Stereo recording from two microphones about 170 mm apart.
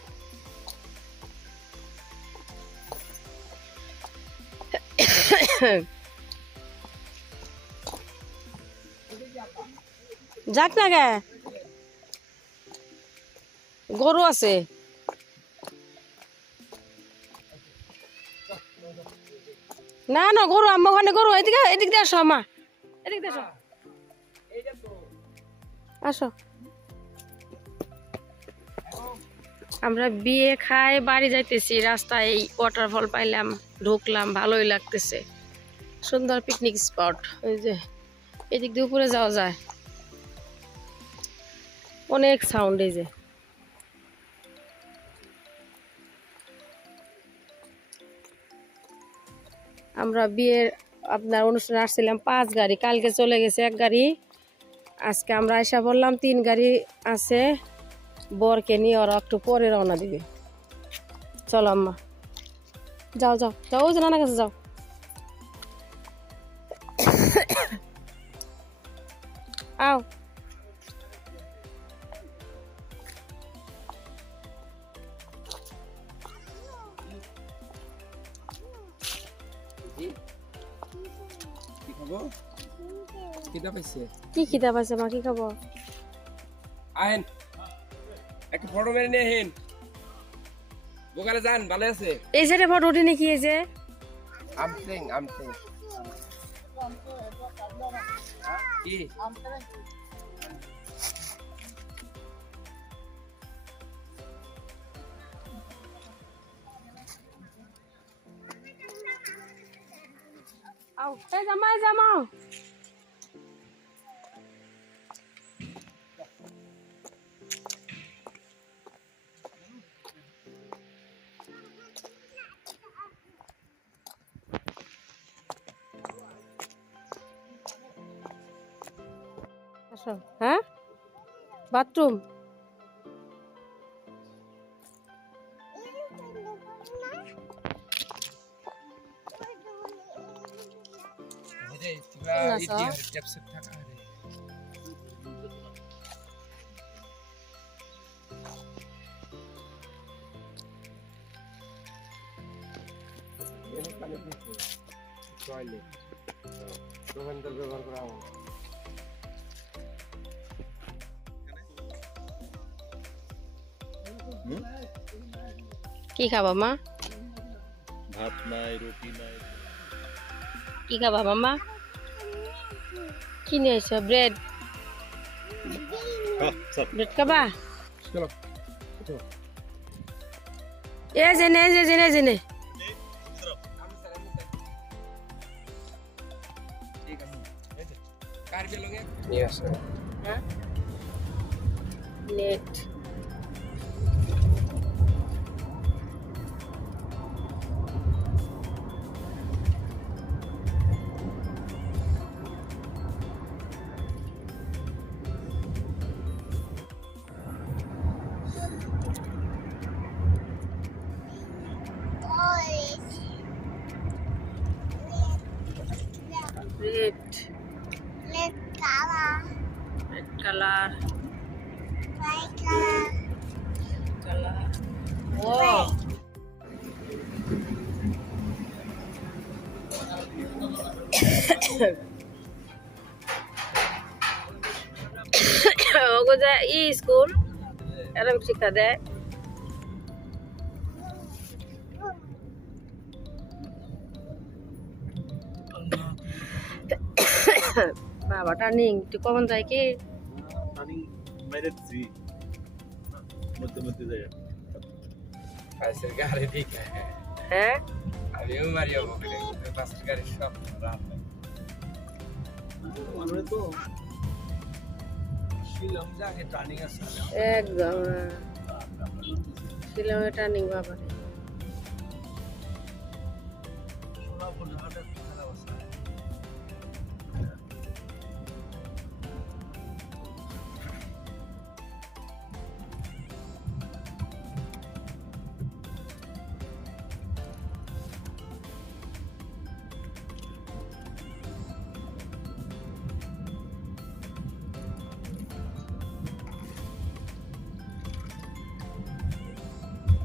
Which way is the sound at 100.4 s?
45° right (ahead or behind).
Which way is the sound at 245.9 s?
Centre (ahead or behind).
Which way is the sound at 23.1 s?
10° left (ahead or behind).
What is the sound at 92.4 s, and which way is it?
Speech, 10° left (ahead or behind).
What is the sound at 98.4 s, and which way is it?
Music, 20° right (ahead or behind).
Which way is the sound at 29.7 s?
10° left (ahead or behind).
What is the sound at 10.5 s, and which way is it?
Speech, 5° left (ahead or behind).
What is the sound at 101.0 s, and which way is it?
Rub, 25° right (ahead or behind).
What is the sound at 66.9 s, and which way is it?
Throat clearing, 15° left (ahead or behind).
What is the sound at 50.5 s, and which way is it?
Speech, 15° left (ahead or behind).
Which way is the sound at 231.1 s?
Centre (ahead or behind).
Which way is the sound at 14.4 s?
15° left (ahead or behind).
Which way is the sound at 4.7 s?
10° left (ahead or behind).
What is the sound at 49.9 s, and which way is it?
Speech, 5° left (ahead or behind).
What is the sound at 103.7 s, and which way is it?
Music, centre (ahead or behind).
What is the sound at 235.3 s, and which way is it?
Speech, centre (ahead or behind).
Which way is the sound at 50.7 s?
5° left (ahead or behind).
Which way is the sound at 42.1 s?
5° left (ahead or behind).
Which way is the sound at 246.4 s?
5° left (ahead or behind).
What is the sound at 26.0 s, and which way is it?
Speech, 5° left (ahead or behind).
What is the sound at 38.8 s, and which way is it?
Speech, 15° left (ahead or behind).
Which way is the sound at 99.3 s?
Centre (ahead or behind).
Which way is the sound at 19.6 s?
10° left (ahead or behind).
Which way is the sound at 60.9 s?
10° right (ahead or behind).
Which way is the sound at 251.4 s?
Centre (ahead or behind).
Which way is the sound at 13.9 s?
15° left (ahead or behind).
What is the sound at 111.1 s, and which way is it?
Speech, 30° right (ahead or behind).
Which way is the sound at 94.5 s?
Centre (ahead or behind).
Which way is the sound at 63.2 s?
15° right (ahead or behind).